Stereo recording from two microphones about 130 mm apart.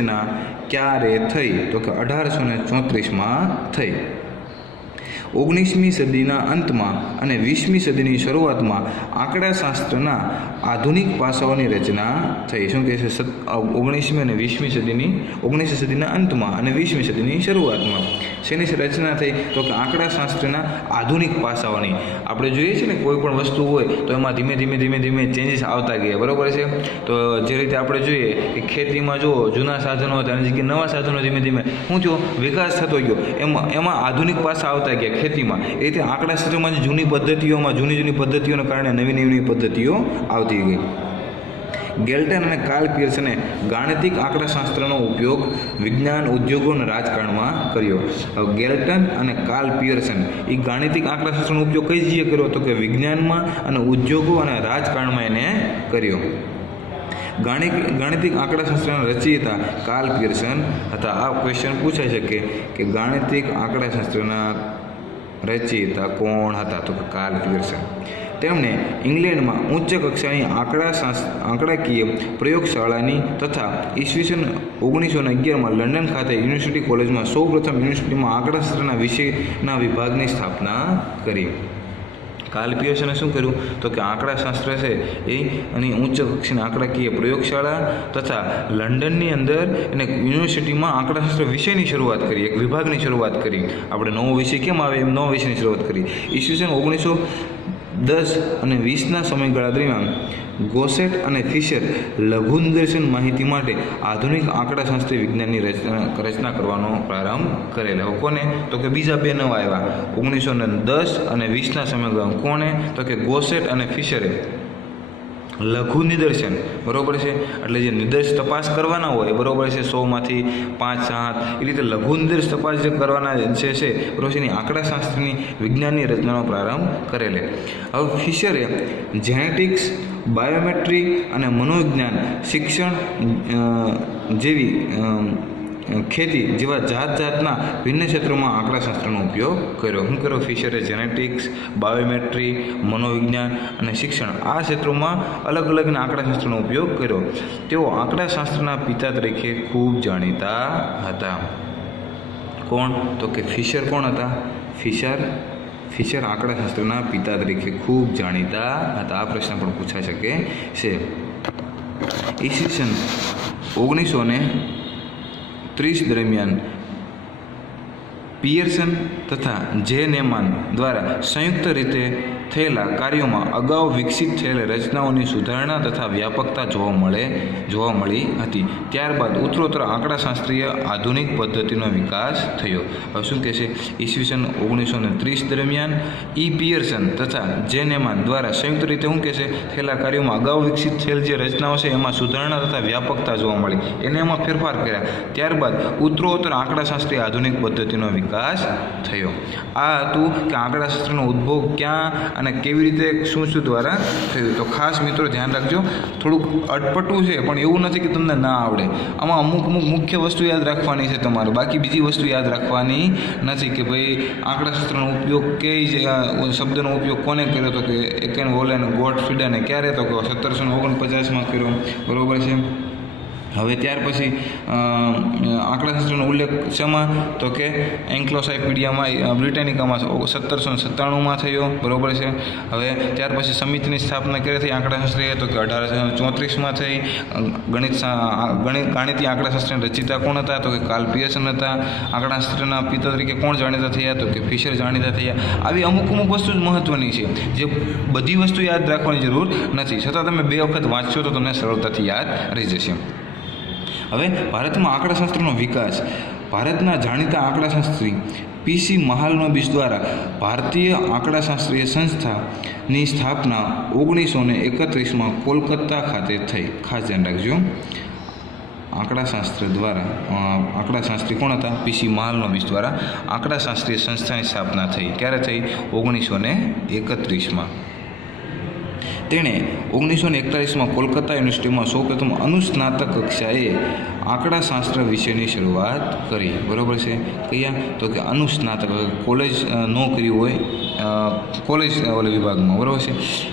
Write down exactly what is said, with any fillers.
क्यारे थई तो कि अठारसो ने चौतरीस में थई। ओगनीसमी सदीना अंत में अने वीसमी सदीनी शरूआत में आंकड़ाशास्त्रना आधुनिक पासाओनी रचना थई। शुं कहे छे ओगनीसमी अने वीसमी सदीनी ओगनीसमी सदीना अंत में अने वीसमी सदीनी शरूआत में शेनी रचना थई तो कि आंकड़ाशास्त्रना आधुनिक पासाओनी। आपणे जोईए छे ने कोईपण वस्तु होय तो एमां धीमे धीमे धीमे धीमे चेन्जीस आवता गया, बराबर छे। तो जे रीते आपणे जोईए कि खेतीमां जो जूना साधनो हता एनी जग्याए नवा साधनो धीमे धीमे शुं थयो विकास थतो गयो, एमां एमां आधुनिक पासा आवता गया खेती में। ए रीते आंकड़ाशास्त्रमां जूनी पद्धतिओं में जूनी जूनी पद्धतिओने कारणे नवी नवी पद्धतिओ आवती गई। गेल्टन और कार्ल पियर्सने गाणितिक आंकड़ाशास्त्रनो उपयोग विज्ञान उद्योगों और राजकारण में कर्यो। गेल्टन और कार्ल पियर्सन ए गाणितिक आंकड़ाशास्त्रनो उपयोग कई जग्याए कर्यो तो कि विज्ञान में और उद्योगों और राजकारण में एने कर्यो। गाणितिक आंकड़ाशास्त्रना रचयिता कार्ल पियर्सन हता। आ क्वेश्चन पूछाई शके कि गाणितिक आंकड़ाशास्त्रना रचयिता कोण हता तो कि कार्ल पियर्सन। तेमणे इंग्लेंड में उच्च कक्षानी आंकड़ाशास्त्र आंकड़ाकीय प्रयोगशाळानी तथा ईस्वीसन ओगनीसो ने अगियार में लंडन खाते यूनिवर्सिटी कॉलेज में सौ प्रथम यूनिवर्सिटी में आंकड़ाशास्त्रना विषयना विभागनी स्थापना करी। कार्ल पियर्सने शुं कर्युं तो कि आंकड़ाशास्त्र है ए उच्च कक्षानी आंकड़ाकीय प्रयोगशाला तथा लंडननी अंदर एने यूनिवर्सिटी में आंकड़ाशास्त्र विषयनी शुरुआत करी, एक विभागनी शुरुआत करी। आपणे नवो विषय केम आवे एम नवा विषयनी शुरुआत करी। ईस्वीसन ओगनीसो दस और वीसना समयगाळा दरमियान गोसेट और फिशर लघुनिदर्शन माहिती माटे आधुनिक आंकड़ाशास्त्री विज्ञान की रचना रचना करवानो प्रारंभ करेलो। कोने तो कि बीजा बे नवा आव्या ओगनीसो दस और वीसना समयगाळा। कोने तो कि गोसेट और फिशरे लघु निदर्शन, बराबर है। एटले जे निदर्श तपास करवाना होय, बराबर है, सौ मांथी पांच सात ए रीते लघु निदर्श तपास जे करवाना छे छे रोशनी आंकड़ाशास्त्रनी विज्ञाननी रचनानो प्रारंभ करेले। हवे फिशरे जेनेटिक्स, बायोमेट्री और मनोविज्ञान, शिक्षण जेवी खेती जेवा जात जातना भिन्न क्षेत्रों में आंकड़ाशास्त्रनो उपयोग कर्यो। शुं कर्यो फिशरे जेनेटिक्स, बायोमेट्री, मनोविज्ञान और शिक्षण आ क्षेत्रों में अलग अलग आंकड़ाशास्त्रनो उपयोग कर्यो। तेओ आंकड़ाशास्त्रना पिता तरीके खूब जाणीता हता। कोण तो कि फिशर कोण हता? फिशर फिशर आंकड़ाशास्त्रना पिता तरीके खूब जाणीता हता। आ प्रश्न पण पूछाई शके छे। ईस्वीसन ओगनीसो ने त्रीस दरमियान पियर्सन तथा जे नेमान द्वारा संयुक्त रीते थयेला कार्यों में अगाऊ विकसित थयेल रचनाओनी सुधारणा तथा व्यापकता जोवा मळे जोवा मळी हती। त्यारबाद उत्तरोत्तर आंकड़ाशास्त्रीय आधुनिक पद्धतिनो विकास थयो। हवे शुं कहे छे ईस्वीसन ओगनीसो ने त्रीस दरमियान ई पियर्सन तथा जे नेमान द्वारा संयुक्त रीते शुं कहे छे थयेला कार्यों में अगाऊ विकसित थयेल जे रचनाओ छे एमां सुधारणा तथा व्यापकता जोवा मळी, एने एमां फेरफार कर्या। त्यारबाद उत्तरोत्तर आंकड़ाशास्त्रीय आधुनिक पद्धतिनो विकास थयो। आ हतुं के आंकड़ाशास्त्रनो उद्भव क्या અને કેવી રીતે શું શું દ્વારા થયું। તો ખાસ મિત્રો ધ્યાન રાખજો, થોડુંક અટપટું છે પણ એવું નથી કે તમને ના આવડે। આમાં અમુક અમુક મુખ્ય વસ્તુ યાદ રાખવાની છે તમારે, બાકી બીજી વસ્તુ યાદ રાખવાની નથી કે ભાઈ આંકડાશાસ્ત્રનો ઉપયોગ કઈ શબ્દનો ઉપયોગ કોને કર્યો તો કે એકેન વોલેન ગોટફ્રીડને ક્યારે તો કે સત્તરસો ને ઓગણપચાસમાં કર્યો, બરાબર છે। હવે ત્યાર પછી આંકડાશાસ્ત્રનો ઉલ્લેખ શેમાં તો કે એન્ક્લોસાઇપીડિયામાં બ્રિટાનિકામાં સત્તરસો સત્તાણુંમાં થયો, બરાબર છે। હવે ત્યાર પછી સમિતિની સ્થાપના ક્યારે થઈ આંકડાશાસ્ત્રીય તો કે અઢારસો ચોત્રીસમાં થઈ। ગણિત ગણિત ગાણિતીય આંકડાશાસ્ત્રના રચિતા કોણ હતા તો કે કાર્લ પિયર્સન હતા। આંકડાશાસ્ત્રના પિતા તરીકે કોણ જાણીતા થયા તો કે ફિશર જાણીતા થયા। આવી અમુક અમુક વસ્તુ જ મહત્વની છે, જે બધી વસ્તુ યાદ રાખવાની જરૂર નથી, છતાં તમે બે વખત વાંચશો તો તમને સરળતાથી યાદ રહી જશે। હવે ભારતમાં આંકડાશાસ્ત્રનો વિકાસ ભારતના જાણીતા આંકડાશાસ્ત્રી પીસી મહાલનોબિસ દ્વારા ભારતીય આંકડાશાસ્ત્રીય સંસ્થાની સ્થાપના ઓગણીસો ને એકત્રીસમાં કોલકાતા ખાતે થઈ। ખાસ ધ્યાન રાખજો, આંકડાશાસ્ત્ર દ્વારા આંકડાશાસ્ત્રી કોણ હતા? પીસી મહાલનોબિસ દ્વારા આંકડાશાસ્ત્રીય સંસ્થાની સ્થાપના થઈ। ક્યારે થઈ? ઓગણીસો ને એકત્રીસમાં। तेणे ओगनीसो ने एकतालीस में कोलकाता यूनिवर्सिटी में सौ प्रथम अनुस्नातक कक्षाए आंकड़ाशास्त्र विषय की शुरुआत करी, बराबर है। क्या तो कि अनुस्नातक कॉलेज न करी होय कॉलेज विभाग में, बराबर है।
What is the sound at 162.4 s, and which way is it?
A man's voice, 75° right (ahead or behind).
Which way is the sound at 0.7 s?
90° right.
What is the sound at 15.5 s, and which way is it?
A man's voice, 90° right.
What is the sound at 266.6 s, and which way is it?
A man's voice, 90° right.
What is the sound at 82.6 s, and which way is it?
A man's voice, 30° right (ahead or behind).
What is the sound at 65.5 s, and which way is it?
A man's voice, 90° right.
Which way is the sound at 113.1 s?
40° right (ahead or behind).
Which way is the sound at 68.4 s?
90° right.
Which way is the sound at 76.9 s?
90° right.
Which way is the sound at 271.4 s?
80° right.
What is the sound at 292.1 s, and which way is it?
A man's voice, 45° right (ahead or behind).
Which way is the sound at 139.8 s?
35° right (ahead or behind).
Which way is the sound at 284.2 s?
80° right.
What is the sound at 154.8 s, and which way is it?
A man's voice, 75° right (ahead or behind).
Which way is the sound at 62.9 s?
90° right.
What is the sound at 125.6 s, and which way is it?
A man's voice, 40° right (ahead or behind).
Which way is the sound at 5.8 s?
90° right.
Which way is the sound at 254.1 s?
65° right (ahead or behind).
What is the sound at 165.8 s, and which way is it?
A man's voice, 70° right (ahead or behind).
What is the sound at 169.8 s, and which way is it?
A man's voice, 45° right (ahead or behind).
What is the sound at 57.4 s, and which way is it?
A man's voice, 90° right.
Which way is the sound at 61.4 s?
60° right (ahead or behind).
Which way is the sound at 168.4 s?
65° right (ahead or behind).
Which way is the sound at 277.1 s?
35° right (ahead or behind).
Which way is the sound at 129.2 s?
90° right.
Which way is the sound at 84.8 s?
45° right (ahead or behind).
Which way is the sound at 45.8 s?
90° right.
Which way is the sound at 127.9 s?
55° right (ahead or behind).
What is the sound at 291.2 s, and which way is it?
Speech, 35° right (ahead or behind).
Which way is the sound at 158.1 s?
75° right (ahead or behind).